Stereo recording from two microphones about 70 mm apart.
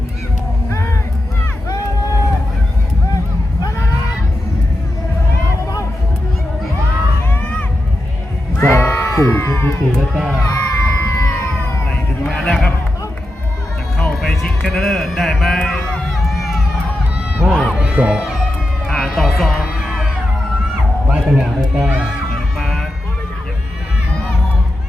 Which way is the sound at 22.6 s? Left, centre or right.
Centre.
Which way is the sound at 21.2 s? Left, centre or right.
Centre.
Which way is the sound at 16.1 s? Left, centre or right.
Centre.